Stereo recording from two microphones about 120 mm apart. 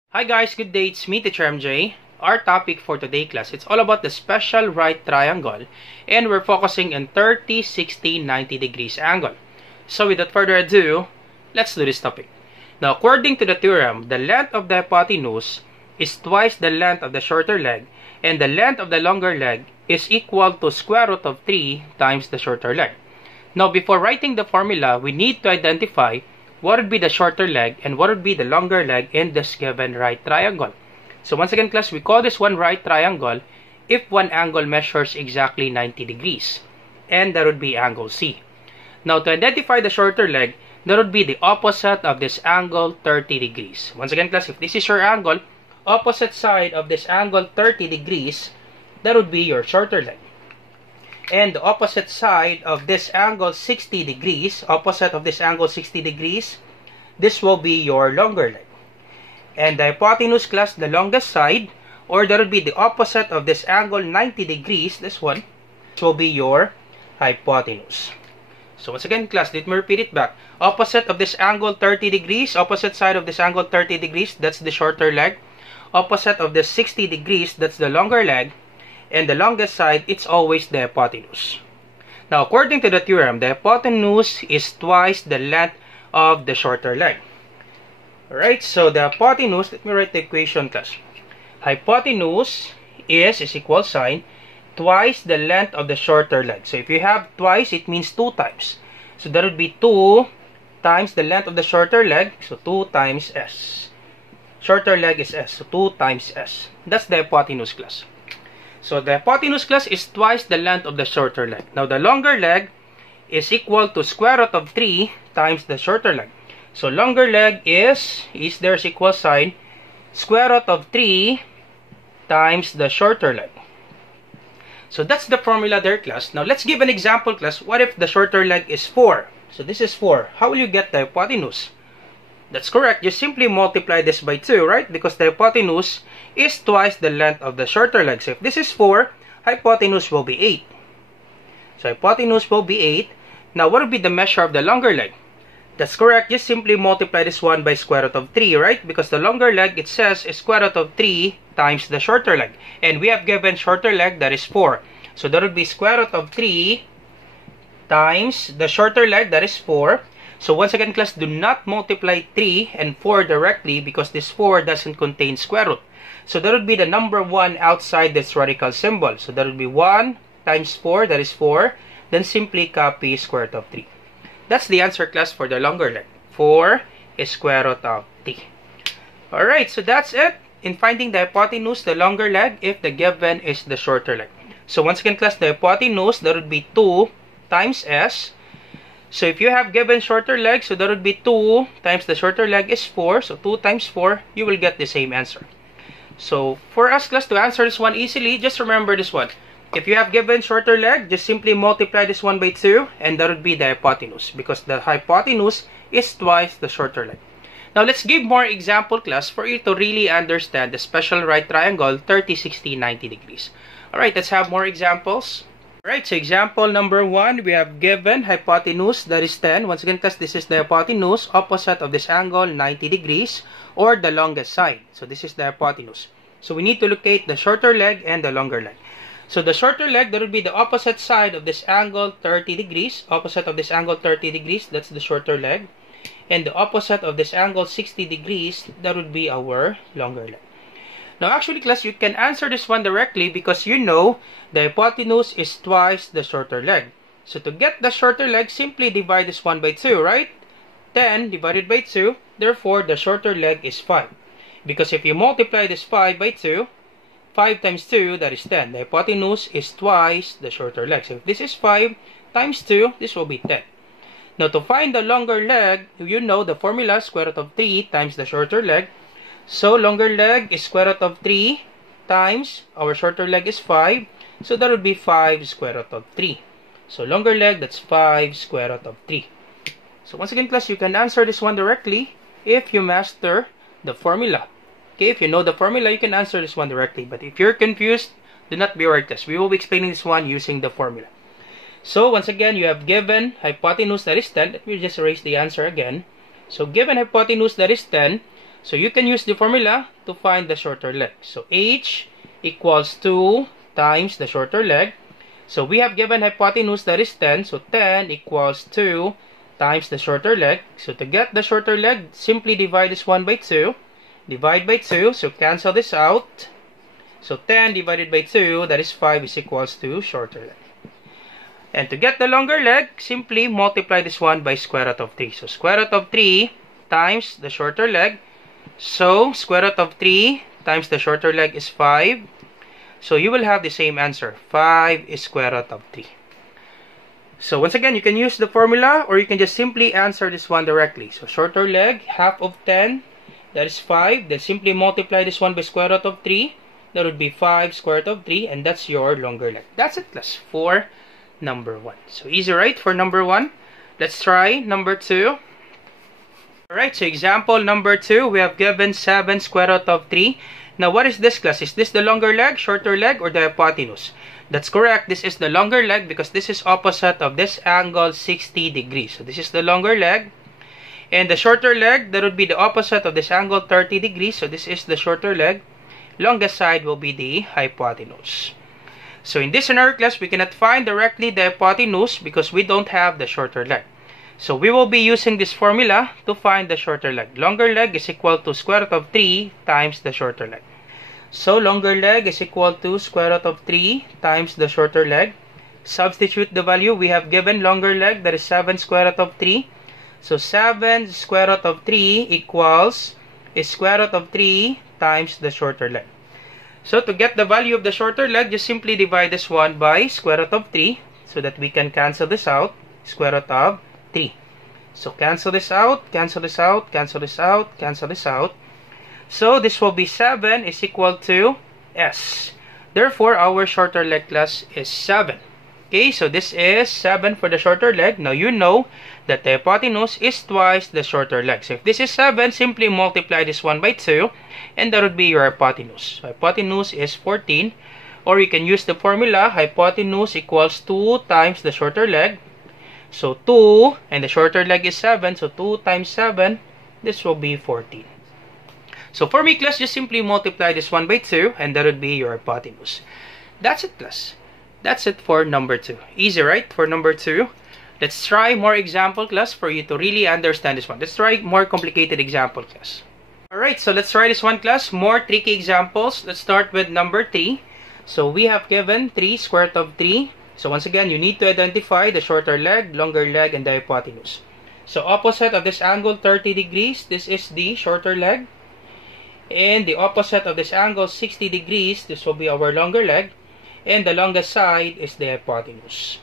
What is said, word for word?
Hi guys, good day. It's me, Teacher M J. Our topic for today, class, it's all about the special right triangle, and we're focusing on thirty, sixty, ninety degrees angle. So without further ado, let's do this topic. Now, according to the theorem, the length of the hypotenuse is twice the length of the shorter leg, and the length of the longer leg is equal to square root of three times the shorter leg. Now, before writing the formula, we need to identify what would be the shorter leg and what would be the longer leg in this given right triangle. So once again, class, we call this one right triangle if one angle measures exactly ninety degrees, and that would be angle C. Now, to identify the shorter leg, that would be the opposite of this angle, thirty degrees. Once again, class, if this is your angle, opposite side of this angle, thirty degrees, that would be your shorter leg. And the opposite side of this angle, sixty degrees, opposite of this angle, sixty degrees, this will be your longer leg. And the hypotenuse, class, the longest side, or that would be the opposite of this angle, ninety degrees, this one, this will be your hypotenuse. So once again, class, let me repeat it back. Opposite of this angle, thirty degrees, opposite side of this angle, thirty degrees, that's the shorter leg. Opposite of the sixty degrees, that's the longer leg. And the longest side, it's always the hypotenuse. Now, according to the theorem, the hypotenuse is twice the length of the shorter leg. Alright, so the hypotenuse, let me write the equation, class. Hypotenuse is, is equal sign, twice the length of the shorter leg. So if you have twice, it means two times. So that would be two times the length of the shorter leg. So two times S. Shorter leg is S. So two times S. That's the hypotenuse, class. So the hypotenuse, class, is twice the length of the shorter leg. Now the longer leg is equal to square root of three times the shorter leg. So longer leg is, is there's equal sign, square root of three times the shorter leg. So that's the formula there, class. Now let's give an example, class. What if the shorter leg is four? So this is four. How will you get the hypotenuse? That's correct. You simply multiply this by two, right? Because the hypotenuse is twice the length of the shorter leg. So if this is four, hypotenuse will be eight. So hypotenuse will be eight. Now what would be the measure of the longer leg? That's correct. You simply multiply this one by square root of three, right? Because the longer leg, it says, is square root of three times the shorter leg. And we have given shorter leg, that is four. So that would be square root of three times the shorter leg, that is four. So once again, class, do not multiply three and four directly because this four doesn't contain square root. So that would be the number one outside this radical symbol. So that would be one times four, that is four. Then simply copy square root of three. That's the answer, class, for the longer leg. four is square root of three. Alright, so that's it in finding the hypotenuse, the longer leg, if the given is the shorter leg. So once again, class, the hypotenuse, that would be two times S. So if you have given shorter leg, so that would be two times the shorter leg is four. So two times four, you will get the same answer. So for us, class, to answer this one easily, just remember this one. If you have given shorter leg, just simply multiply this one by two, and that would be the hypotenuse, because the hypotenuse is twice the shorter leg. Now let's give more example, class, for you to really understand the special right triangle, thirty, sixty, ninety degrees. Alright, let's have more examples. Alright, so example number one, we have given hypotenuse, that is ten. Once again, class, this is the hypotenuse, opposite of this angle, ninety degrees, or the longest side. So this is the hypotenuse. So we need to locate the shorter leg and the longer leg. So the shorter leg, that would be the opposite side of this angle, thirty degrees. Opposite of this angle, thirty degrees, that's the shorter leg. And the opposite of this angle, sixty degrees, that would be our longer leg. Now actually, class, you can answer this one directly because you know the hypotenuse is twice the shorter leg. So to get the shorter leg, simply divide this one by two, right? ten divided by two, therefore the shorter leg is five. Because if you multiply this five by two, five times two, that is ten. The hypotenuse is twice the shorter leg. So if this is five times two, this will be ten. Now to find the longer leg, you know the formula, square root of three times the shorter leg. So longer leg is square root of three times our shorter leg is five. So that would be five square root of three. So longer leg, that's five square root of three. So once again, class, you can answer this one directly if you master the formula. Okay, if you know the formula, you can answer this one directly. But if you're confused, do not be worried, class. We will be explaining this one using the formula. So once again, you have given hypotenuse that is ten. Let me just erase the answer again. So given hypotenuse that is ten, so you can use the formula to find the shorter leg. So h equals two times the shorter leg. So we have given hypotenuse that is ten. So ten equals two times the shorter leg. So to get the shorter leg, simply divide this one by two. Divide by two. So cancel this out. So ten divided by two, that is five, is equals to shorter leg. And to get the longer leg, simply multiply this one by square root of three. So square root of three times the shorter leg. So square root of three times the shorter leg is five. So you will have the same answer. five is square root of three. So once again, you can use the formula or you can just simply answer this one directly. So shorter leg, half of ten, that is five. Then simply multiply this one by square root of three. That would be five square root of three. And that's your longer leg. That's it, class, for number one. So easy, right, for number one. Let's try number two. Alright, so example number two, we have given seven square root of three. Now what is this, class? Is this the longer leg, shorter leg, or the hypotenuse? That's correct. This is the longer leg because this is opposite of this angle, sixty degrees. So this is the longer leg. And the shorter leg, that would be the opposite of this angle, thirty degrees. So this is the shorter leg. Longest side will be the hypotenuse. So in this scenario, class, we cannot find directly the hypotenuse because we don't have the shorter leg. So we will be using this formula to find the shorter leg. Longer leg is equal to square root of three times the shorter leg. So longer leg is equal to square root of three times the shorter leg. Substitute the value. We have given longer leg, that is seven square root of three. So seven square root of three equals is square root of three times the shorter leg. So to get the value of the shorter leg, just simply divide this one by square root of three so that we can cancel this out. Square root of three. So cancel this out, cancel this out, cancel this out, cancel this out. So this will be seven is equal to S. Therefore, our shorter leg, class, is seven. Okay, so this is seven for the shorter leg. Now you know that the hypotenuse is twice the shorter leg. So if this is seven, simply multiply this one by two, and that would be your hypotenuse. So hypotenuse is fourteen. Or you can use the formula, hypotenuse equals two times the shorter leg. So two, and the shorter leg is seven, so two times seven, this will be fourteen. So for me, class, just simply multiply this one by two, and that would be your hypotenuse. That's it, class. That's it for number two. Easy, right, for number two? Let's try more example, class, for you to really understand this one. Let's try more complicated example, class. Alright, so let's try this one, class. More tricky examples. Let's start with number three. So we have given three square root of three. So once again, you need to identify the shorter leg, longer leg, and the hypotenuse. So opposite of this angle, thirty degrees, this is the shorter leg. And the opposite of this angle, sixty degrees, this will be our longer leg. And the longest side is the hypotenuse.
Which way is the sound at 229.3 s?
40° left (ahead or behind).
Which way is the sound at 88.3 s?
35° left (ahead or behind).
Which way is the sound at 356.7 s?
Centre (ahead or behind).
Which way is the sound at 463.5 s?
25° left (ahead or behind).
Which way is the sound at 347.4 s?
55° left (ahead or behind).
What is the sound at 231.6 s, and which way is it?
Speech, 45° left (ahead or behind).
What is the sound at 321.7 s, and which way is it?
Speech, 20° left (ahead or behind).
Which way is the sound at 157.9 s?
15° right (ahead or behind).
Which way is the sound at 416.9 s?
25° left (ahead or behind).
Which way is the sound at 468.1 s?
40° left (ahead or behind).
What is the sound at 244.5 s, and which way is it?
Speech, 40° left (ahead or behind).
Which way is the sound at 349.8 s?
25° left (ahead or behind).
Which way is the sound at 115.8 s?
15° left (ahead or behind).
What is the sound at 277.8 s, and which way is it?
Speech, 45° left (ahead or behind).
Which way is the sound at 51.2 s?
30° left (ahead or behind).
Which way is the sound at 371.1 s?
Centre (ahead or behind).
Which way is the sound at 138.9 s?
20° left (ahead or behind).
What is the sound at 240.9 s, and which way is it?
Speech, 45° left (ahead or behind).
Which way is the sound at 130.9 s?
15° left (ahead or behind).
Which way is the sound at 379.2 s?
Centre (ahead or behind).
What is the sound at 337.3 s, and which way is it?
Speech, 15° left (ahead or behind).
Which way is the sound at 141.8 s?
20° left (ahead or behind).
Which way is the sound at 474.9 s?
50° left (ahead or behind).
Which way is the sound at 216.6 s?
35° left (ahead or behind).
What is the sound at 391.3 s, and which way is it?
Speech, 30° left (ahead or behind).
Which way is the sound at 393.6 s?
25° left (ahead or behind).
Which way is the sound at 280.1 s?
35° left (ahead or behind).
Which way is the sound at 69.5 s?
5° left (ahead or behind).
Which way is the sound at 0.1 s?
10° left (ahead or behind).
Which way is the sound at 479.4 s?
45° left (ahead or behind).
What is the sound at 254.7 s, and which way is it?
Speech, 50° left (ahead or behind).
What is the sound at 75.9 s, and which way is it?
Speech, 15° left (ahead or behind).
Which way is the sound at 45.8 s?
35° left (ahead or behind).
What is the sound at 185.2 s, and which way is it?
Speech, centre (ahead or behind).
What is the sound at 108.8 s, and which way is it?
Speech, 15° right (ahead or behind).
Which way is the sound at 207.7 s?
10° left (ahead or behind).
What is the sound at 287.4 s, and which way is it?
Speech, 5° left (ahead or behind).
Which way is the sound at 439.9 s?
10° right (ahead or behind).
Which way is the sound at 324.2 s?
10° left (ahead or behind).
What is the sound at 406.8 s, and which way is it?
Speech, 10° left (ahead or behind).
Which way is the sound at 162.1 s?
15° right (ahead or behind).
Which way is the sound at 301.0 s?
40° left (ahead or behind).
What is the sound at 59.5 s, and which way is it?
Speech, 25° left (ahead or behind).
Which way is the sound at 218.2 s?
30° left (ahead or behind).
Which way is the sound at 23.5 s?
5° left (ahead or behind).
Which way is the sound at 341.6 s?
50° left (ahead or behind).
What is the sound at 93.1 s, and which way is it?
Speech, 10° left (ahead or behind).